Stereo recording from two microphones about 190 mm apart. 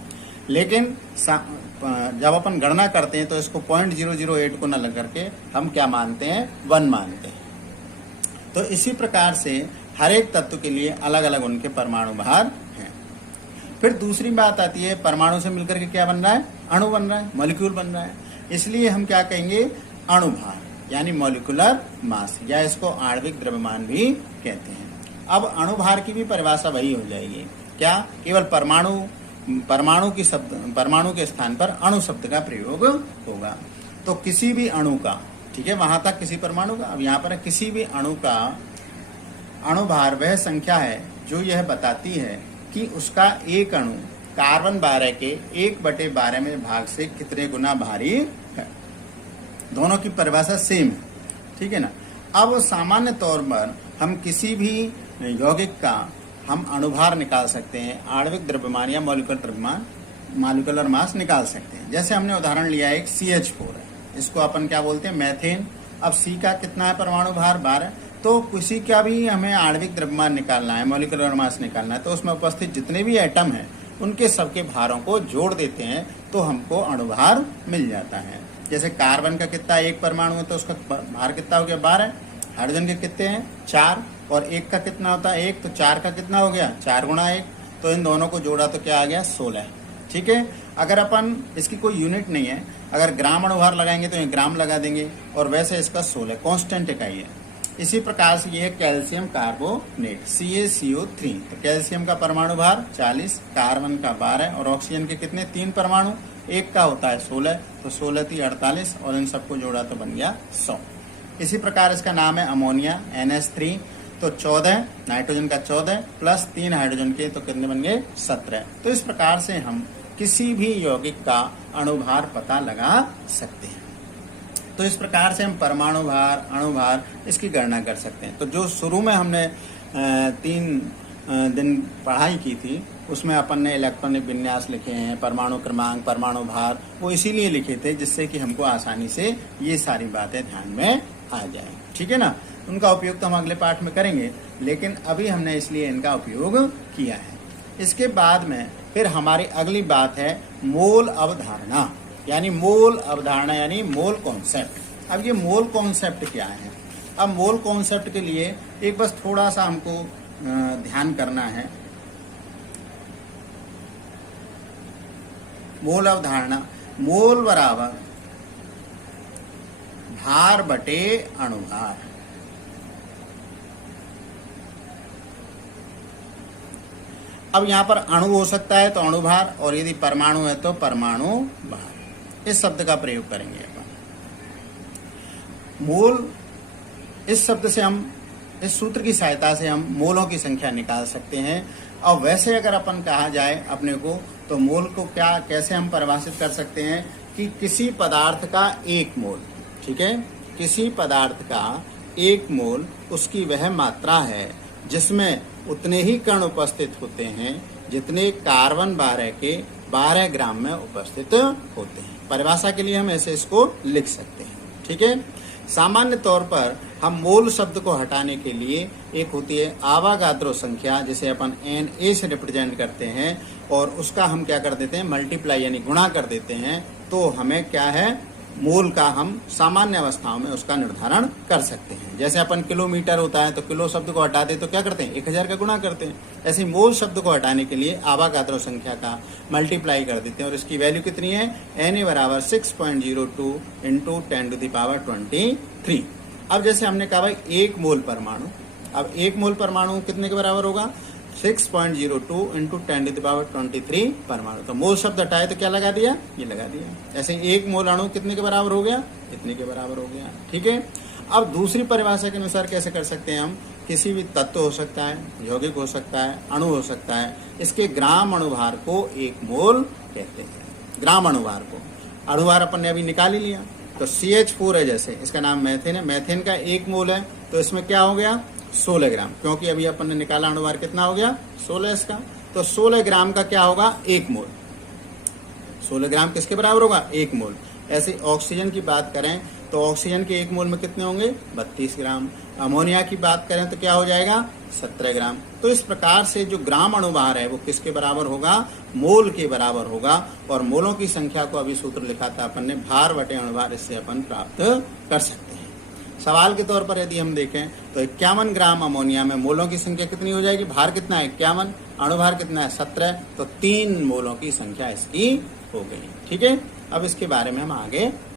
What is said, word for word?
लेकिन जब अपन गणना करते हैं तो इसको पॉइंट जीरो जीरो एट को न लग करके हम क्या मानते हैं, वन मानते हैं। तो इसी प्रकार से हर एक तत्व के लिए अलग अलग उनके परमाणु भार हैं। फिर दूसरी बात आती है, परमाणु से मिलकर के क्या बन रहा है, अणु बन रहा है, मॉलिक्यूल बन रहा है। इसलिए हम क्या कहेंगे, अणुभार यानी मॉलिक्यूलर मास, या इसको आणविक द्रव्यमान भी कहते हैं। अब अणुभार की भी परिभाषा वही हो जाएगी, क्या, केवल परमाणु परमाणु की शब्द परमाणु के स्थान पर अणु शब्द का प्रयोग होगा। तो किसी भी अणु का, ठीक है, वहां तक किसी परमाणु का, अब यहाँ पर किसी भी अणु का अणुभार वह संख्या है जो यह बताती है कि उसका एक अणु कार्बन बारह के एक बटे बारह में भाग से कितने गुना भारी है। दोनों की परिभाषा सेम है, ठीक है ना। अब सामान्य तौर पर हम किसी भी यौगिक का हम अणुभार निकाल सकते हैं, आणविक द्रव्यमान या मॉलिक्यूलर द्रव्यमान, मॉलिक्यूलर मास निकाल सकते हैं। जैसे हमने उदाहरण लिया एक सी एच फोर है, इसको अपन क्या बोलते हैं, मैथेन। अब सी का कितना है परमाणु भार, बारह। तो किसी का भी हमें आणविक द्रव्यमान निकालना है, मॉलिक्यूलर मास निकालना है, तो उसमें उपस्थित जितने भी एटम हैं उनके सबके भारों को जोड़ देते हैं तो हमको अणुभार मिल जाता है। जैसे कार्बन का कितना, एक परमाणु है तो उसका भार कितना हो गया, बारह। हाइड्रोजन के कितने हैं, चार, और एक का कितना होता है, एक, तो चार का कितना हो गया, चार गुणा एक, तो इन दोनों को जोड़ा तो क्या आ गया, सोलह। ठीक है। अगर अपन इसकी कोई यूनिट नहीं है, अगर ग्राम अणुभार लगाएंगे तो ये ग्राम लगा देंगे, और वैसे इसका सोलह कांस्टेंट इकाई है। इसी प्रकार से ये कैल्शियम कार्बोनेट सी ए सी ओ थ्री, तो कैल्शियम का परमाणु भार चालीस, कार्बन का बारह, और ऑक्सीजन के कितने, तीन परमाणु, एक का होता है सोलह, तो सोलह थी अड़तालीस, और इन सबको जोड़ा तो बन गया सौ। इसी प्रकार इसका नाम है अमोनिया एन एच थ्री, तो चौदह, नाइट्रोजन का चौदह प्लस तीन हाइड्रोजन के, तो कितने बन गए, सत्रह। तो इस प्रकार से हम किसी भी यौगिक का अणुभार पता लगा सकते हैं। तो इस प्रकार से हम परमाणु भार, अणुभार इसकी गणना कर सकते हैं। तो जो शुरू में हमने तीन दिन पढ़ाई की थी उसमें अपन ने इलेक्ट्रॉनिक विन्यास लिखे हैं, परमाणु क्रमांक, परमाणु भार, वो इसीलिए लिखे थे जिससे कि हमको आसानी से ये सारी बातें ध्यान में आ जाए। ठीक है ना। उनका उपयोग तो हम अगले पाठ में करेंगे, लेकिन अभी हमने इसलिए इनका उपयोग किया है। इसके बाद में फिर हमारी अगली बात है मोल अवधारणा, यानी मोल अवधारणा यानी मोल कॉन्सेप्ट। अब ये मोल कॉन्सेप्ट क्या है? अब मोल कॉन्सेप्ट के लिए एक बस थोड़ा सा हमको ध्यान करना है। मोल अवधारणा, मोल बराबर भार बटे अणुभार। अब यहां पर अणु हो सकता है तो अणुभार, और यदि परमाणु है तो परमाणु भार। इस शब्द का प्रयोग करेंगे अपन। मोल, इस शब्द से हम, इस सूत्र की सहायता से हम मोलों की संख्या निकाल सकते हैं। और वैसे अगर अपन कहा जाए अपने को, तो मोल को क्या, कैसे हम परिभाषित कर सकते हैं कि किसी पदार्थ का एक मोल, ठीक है, किसी पदार्थ का एक मोल उसकी वह मात्रा है जिसमें उतने ही कण उपस्थित होते हैं जितने कार्बन बारह के बारह ग्राम में उपस्थित होते हैं। परिभाषा के लिए हम ऐसे इसको लिख सकते हैं, ठीक है। सामान्य तौर पर हम मोल शब्द को हटाने के लिए एक होती है आवागाद्रो संख्या, जिसे अपन एन ए से रिप्रेजेंट करते हैं, और उसका हम क्या कर देते हैं, मल्टीप्लाई यानी गुणा कर देते हैं, तो हमें क्या है, मोल का हम सामान्य अवस्थाओं में उसका निर्धारण कर सकते हैं। जैसे अपन किलोमीटर होता है तो किलो शब्द को हटा दे तो क्या करते हैं, एक हजार का गुणा करते हैं। ऐसे मोल शब्द को हटाने के लिए आवागाद्रो संख्या का मल्टीप्लाई कर देते हैं, और इसकी वैल्यू कितनी है, एन ए बराबर six point zero two into ten to the power twenty three. अब जैसे हमने कहा भाई एक मोल परमाणु, अब एक मोल परमाणु कितने के बराबर होगा, six point zero two into ten to the power twenty three परमाणु। तो मोल शब्द हटाए तो क्या लगा दिया, ये लगा दिया। ऐसे एक मोल अणु कितने के बराबर हो गया, इतने के बराबर हो गया, ठीक है। अब दूसरी परिभाषा के अनुसार कैसे कर सकते हैं हम, किसी भी तत्व हो सकता है, यौगिक हो सकता है, अणु हो सकता है, इसके ग्राम अणुभार को एक मोल कहते हैं। ग्राम अणुभार को, अणुभार अपन ने अभी निकाल ही लिया, तो सी एच फोर है, जैसे इसका नाम मैथेन है, मैथेन का एक मोल है, तो इसमें क्या हो गया, सोलह ग्राम, क्योंकि अभी अपन ने निकाला अणुभार कितना हो गया, सोलह इसका, तो सोलह ग्राम का क्या होगा, एक मोल। सोलह ग्राम किसके बराबर होगा, एक मोल। ऐसे ऑक्सीजन की बात करें तो ऑक्सीजन के एक मोल में कितने होंगे, बत्तीस ग्राम। अमोनिया की बात करें तो क्या हो जाएगा, सत्रह ग्राम। तो इस प्रकार से जो ग्राम अणुभार है वो किसके बराबर होगा, मोल के बराबर होगा। और मोलों की संख्या को अभी सूत्र लिखा था अपन ने, भार बटे अणुभार, इससे अपन प्राप्त कर सकते हैं। सवाल के तौर पर यदि हम देखें तो इक्यावन ग्राम अमोनिया में मोलों की संख्या कितनी हो जाएगी, भार कितना है इक्यावन, अणुभार कितना है सत्रह, तो तीन मोलों की संख्या इसकी हो गई, ठीक है। अब इसके बारे में हम आगे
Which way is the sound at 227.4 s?
40° right (ahead or behind).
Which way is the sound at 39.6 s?
45° right (ahead or behind).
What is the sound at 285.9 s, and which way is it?
Speech, 35° right (ahead or behind).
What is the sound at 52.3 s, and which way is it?
A man's voice, 50° right (ahead or behind).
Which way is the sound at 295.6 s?
35° right (ahead or behind).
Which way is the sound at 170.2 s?
50° right (ahead or behind).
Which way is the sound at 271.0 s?
30° right (ahead or behind).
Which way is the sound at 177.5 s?
35° right (ahead or behind).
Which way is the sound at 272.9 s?
35° right (ahead or behind).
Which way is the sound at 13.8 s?
45° right (ahead or behind).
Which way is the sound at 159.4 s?
50° right (ahead or behind).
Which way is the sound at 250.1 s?
30° right (ahead or behind).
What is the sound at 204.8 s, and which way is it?
A man's voice, 35° right (ahead or behind).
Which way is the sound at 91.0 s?
45° right (ahead or behind).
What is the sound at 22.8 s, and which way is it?
A man's voice, 40° right (ahead or behind).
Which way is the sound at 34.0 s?
45° right (ahead or behind).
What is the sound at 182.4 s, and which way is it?
Speech, 40° right (ahead or behind).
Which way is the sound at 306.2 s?
35° right (ahead or behind).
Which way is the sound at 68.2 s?
45° right (ahead or behind).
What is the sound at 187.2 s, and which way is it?
Speech, 40° right (ahead or behind).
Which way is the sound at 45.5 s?
40° right (ahead or behind).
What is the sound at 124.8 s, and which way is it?
Speech, 50° right (ahead or behind).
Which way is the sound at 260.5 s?
30° right (ahead or behind).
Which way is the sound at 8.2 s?
40° right (ahead or behind).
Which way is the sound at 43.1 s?
45° right (ahead or behind).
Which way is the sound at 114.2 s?
40° right (ahead or behind).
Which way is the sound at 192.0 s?
45° right (ahead or behind).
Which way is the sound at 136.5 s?
30° right (ahead or behind).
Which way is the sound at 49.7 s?
45° right (ahead or behind).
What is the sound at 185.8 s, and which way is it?
Speech, 45° right (ahead or behind).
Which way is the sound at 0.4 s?
35° right (ahead or behind).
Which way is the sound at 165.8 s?
55° right (ahead or behind).